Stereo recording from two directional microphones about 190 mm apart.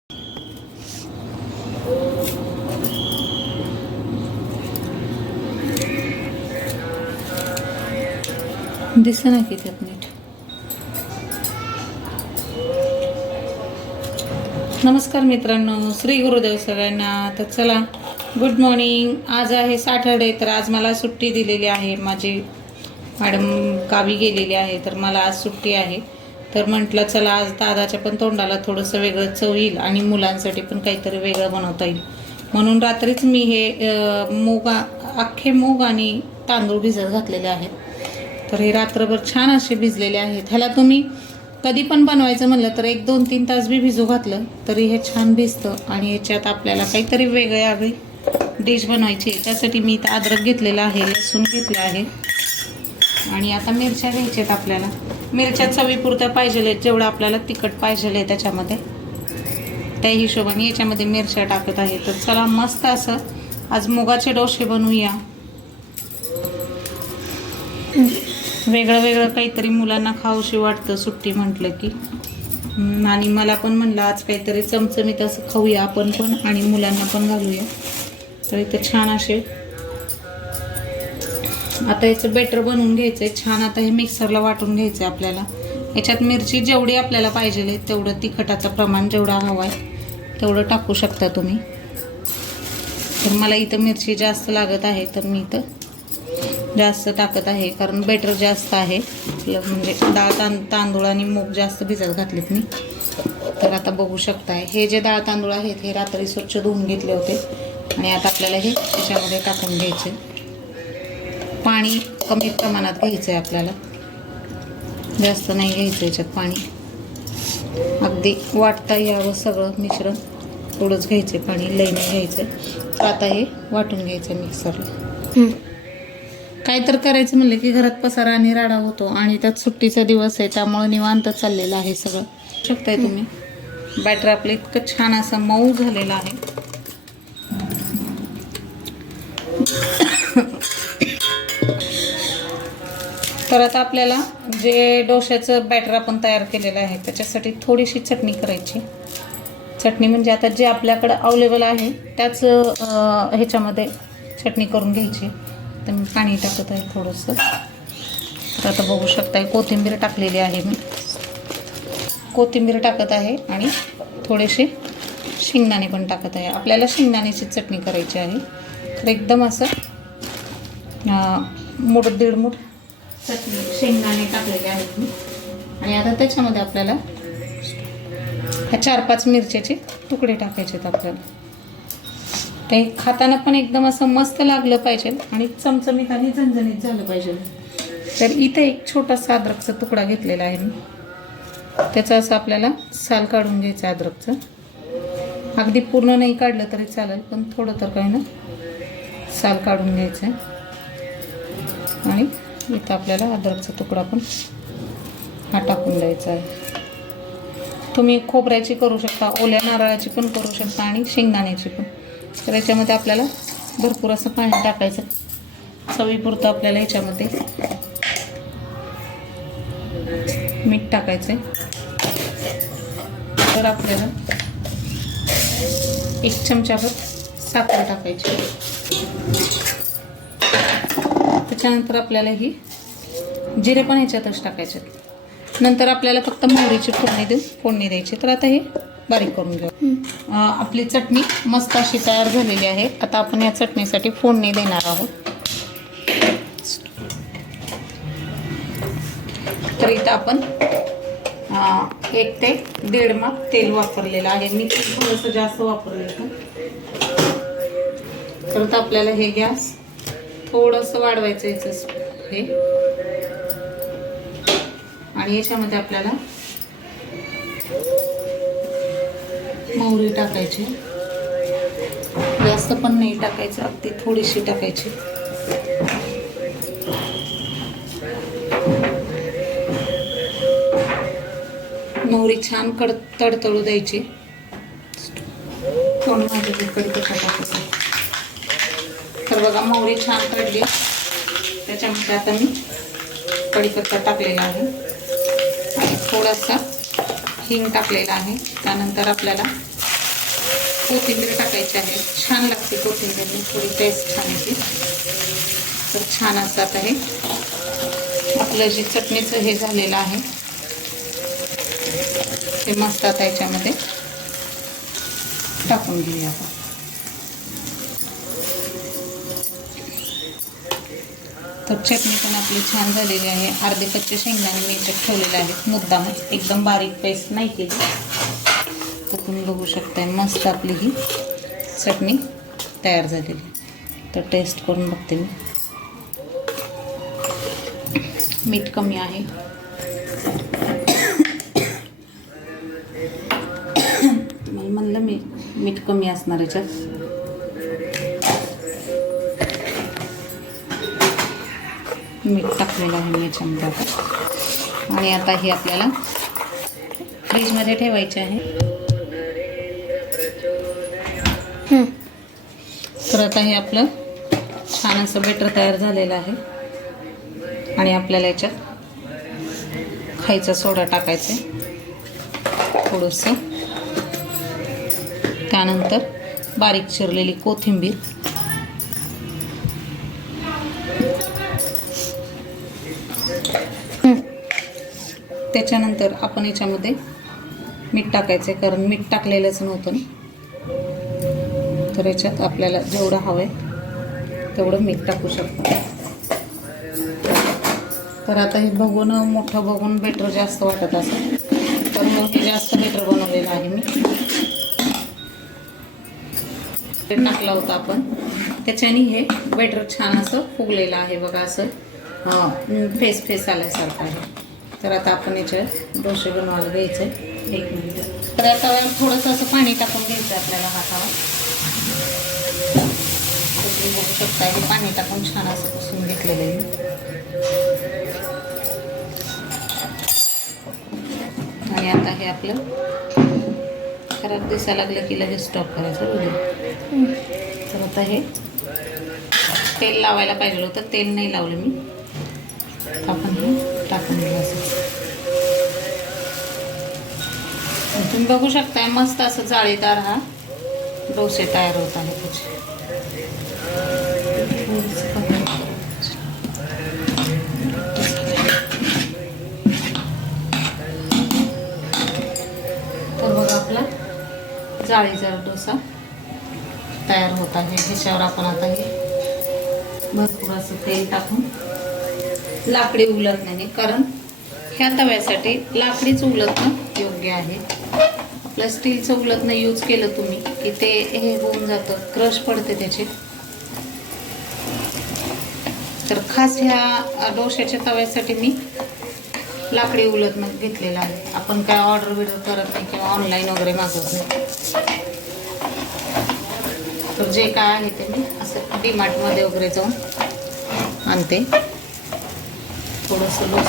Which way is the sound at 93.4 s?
50° left (ahead or behind).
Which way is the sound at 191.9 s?
60° left (ahead or behind).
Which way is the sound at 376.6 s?
50° left (ahead or behind).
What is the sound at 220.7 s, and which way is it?
Speech, 65° left (ahead or behind).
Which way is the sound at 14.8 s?
35° left (ahead or behind).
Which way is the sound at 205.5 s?
50° left (ahead or behind).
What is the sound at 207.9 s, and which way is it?
A woman's voice, 60° left (ahead or behind).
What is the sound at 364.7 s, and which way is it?
A woman's voice, 65° left (ahead or behind).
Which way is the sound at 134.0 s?
50° left (ahead or behind).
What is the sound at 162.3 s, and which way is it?
A woman's voice, 45° left (ahead or behind).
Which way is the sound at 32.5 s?
35° left (ahead or behind).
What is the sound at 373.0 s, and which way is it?
A woman's voice, 60° left (ahead or behind).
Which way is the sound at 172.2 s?
60° left (ahead or behind).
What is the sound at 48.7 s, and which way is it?
A woman's voice, 50° left (ahead or behind).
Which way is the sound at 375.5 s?
40° left (ahead or behind).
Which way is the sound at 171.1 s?
50° left (ahead or behind).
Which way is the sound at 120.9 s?
45° left (ahead or behind).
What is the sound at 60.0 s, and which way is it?
A woman's voice, 45° left (ahead or behind).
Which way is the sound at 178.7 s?
60° left (ahead or behind).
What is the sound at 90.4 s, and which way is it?
A woman's voice, 40° left (ahead or behind).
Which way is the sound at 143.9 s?
55° left (ahead or behind).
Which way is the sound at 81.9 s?
50° left (ahead or behind).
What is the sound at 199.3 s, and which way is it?
A woman's voice, 65° left (ahead or behind).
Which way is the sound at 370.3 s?
50° left (ahead or behind).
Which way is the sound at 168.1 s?
45° left (ahead or behind).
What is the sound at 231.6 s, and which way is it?
A woman's voice, 65° left (ahead or behind).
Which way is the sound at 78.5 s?
45° left (ahead or behind).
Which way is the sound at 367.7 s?
60° left (ahead or behind).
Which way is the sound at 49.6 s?
35° left (ahead or behind).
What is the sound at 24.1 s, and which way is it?
Speech, 40° left (ahead or behind).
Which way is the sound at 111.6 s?
50° left (ahead or behind).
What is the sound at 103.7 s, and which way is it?
A woman's voice, 50° left (ahead or behind).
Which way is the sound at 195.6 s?
60° left (ahead or behind).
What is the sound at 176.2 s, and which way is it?
A woman's voice, 65° left (ahead or behind).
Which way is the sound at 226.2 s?
70° left (ahead or behind).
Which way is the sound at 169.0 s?
55° left (ahead or behind).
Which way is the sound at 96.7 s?
55° left (ahead or behind).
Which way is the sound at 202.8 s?
60° left (ahead or behind).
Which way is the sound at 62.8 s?
45° left (ahead or behind).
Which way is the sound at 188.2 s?
65° left (ahead or behind).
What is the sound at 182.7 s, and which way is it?
A woman's voice, 55° left (ahead or behind).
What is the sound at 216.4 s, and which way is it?
Speech, 50° left (ahead or behind).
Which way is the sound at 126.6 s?
55° left (ahead or behind).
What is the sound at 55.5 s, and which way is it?
A woman's voice, 45° left (ahead or behind).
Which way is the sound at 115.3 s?
45° left (ahead or behind).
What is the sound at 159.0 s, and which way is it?
Speech, 30° left (ahead or behind).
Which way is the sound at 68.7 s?
30° left (ahead or behind).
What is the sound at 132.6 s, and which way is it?
Speech, 45° left (ahead or behind).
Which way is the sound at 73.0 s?
55° left (ahead or behind).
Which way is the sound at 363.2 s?
50° left (ahead or behind).